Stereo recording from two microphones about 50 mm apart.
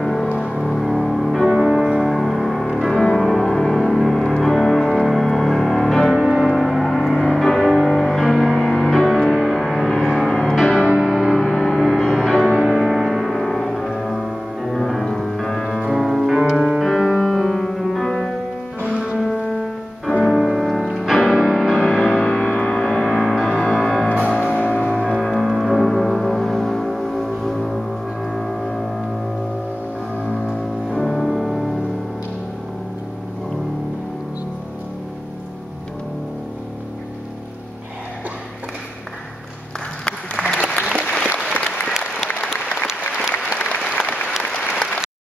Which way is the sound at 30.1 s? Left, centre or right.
Left.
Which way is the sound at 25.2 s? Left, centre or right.
Centre.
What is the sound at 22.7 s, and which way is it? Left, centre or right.
Music, centre.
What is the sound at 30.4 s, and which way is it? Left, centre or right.
Music, centre.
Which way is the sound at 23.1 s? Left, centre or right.
Centre.